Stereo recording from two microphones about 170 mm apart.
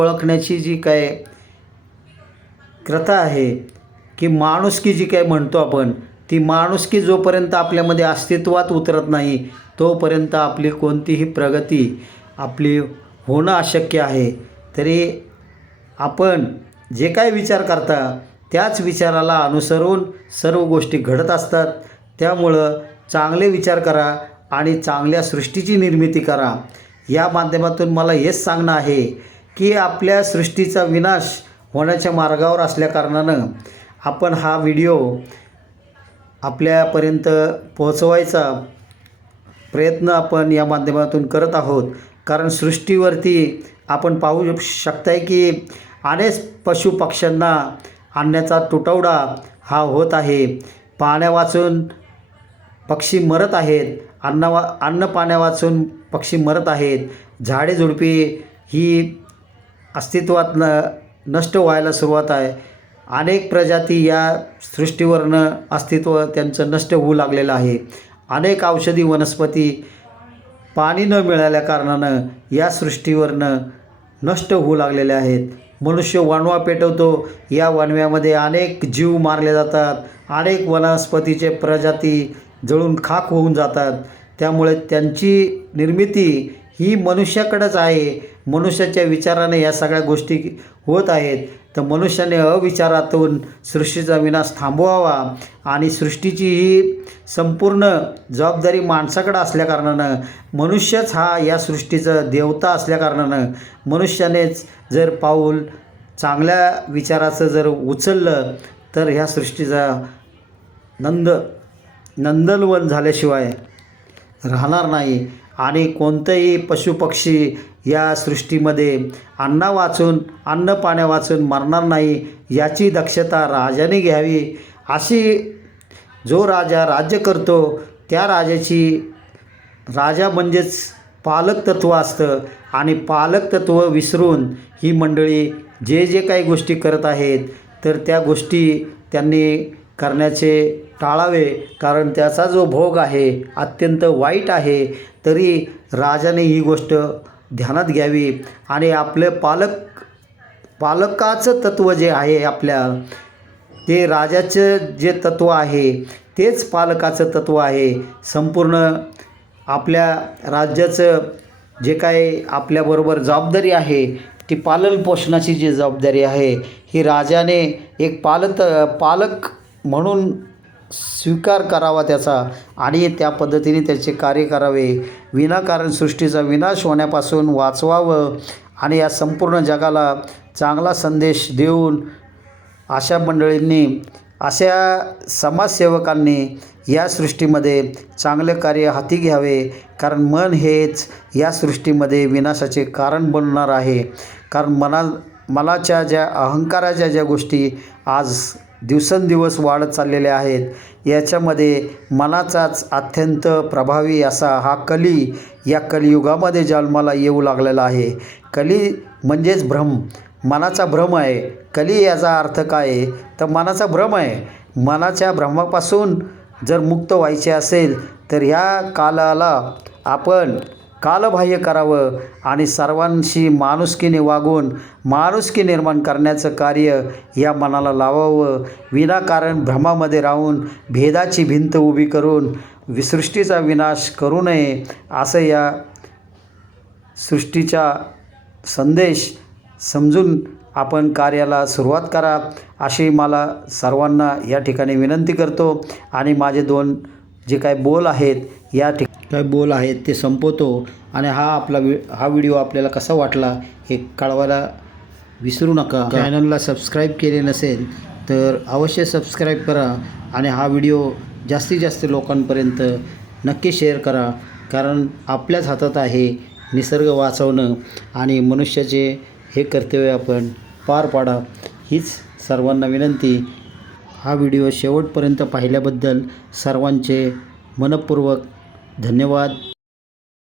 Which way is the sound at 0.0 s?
10° right (ahead or behind).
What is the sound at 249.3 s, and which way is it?
Speech, 15° right (ahead or behind).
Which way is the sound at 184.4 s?
15° left (ahead or behind).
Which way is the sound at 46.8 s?
15° right (ahead or behind).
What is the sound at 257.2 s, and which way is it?
Speech, 10° right (ahead or behind).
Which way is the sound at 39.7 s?
15° right (ahead or behind).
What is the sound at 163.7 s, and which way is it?
A man's voice, 10° right (ahead or behind).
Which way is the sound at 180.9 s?
15° left (ahead or behind).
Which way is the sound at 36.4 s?
20° right (ahead or behind).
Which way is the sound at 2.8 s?
15° right (ahead or behind).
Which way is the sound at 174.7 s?
15° left (ahead or behind).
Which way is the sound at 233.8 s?
15° left (ahead or behind).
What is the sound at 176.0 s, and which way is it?
A man's voice, 5° right (ahead or behind).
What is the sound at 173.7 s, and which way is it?
Speech, 5° right (ahead or behind).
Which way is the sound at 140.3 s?
10° right (ahead or behind).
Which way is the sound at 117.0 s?
15° right (ahead or behind).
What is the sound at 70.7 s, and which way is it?
A man's voice, 15° right (ahead or behind).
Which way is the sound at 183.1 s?
5° right (ahead or behind).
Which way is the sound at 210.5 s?
15° left (ahead or behind).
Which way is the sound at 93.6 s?
15° right (ahead or behind).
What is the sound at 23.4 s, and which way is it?
Speech, 15° right (ahead or behind).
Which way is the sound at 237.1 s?
10° left (ahead or behind).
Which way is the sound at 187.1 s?
15° left (ahead or behind).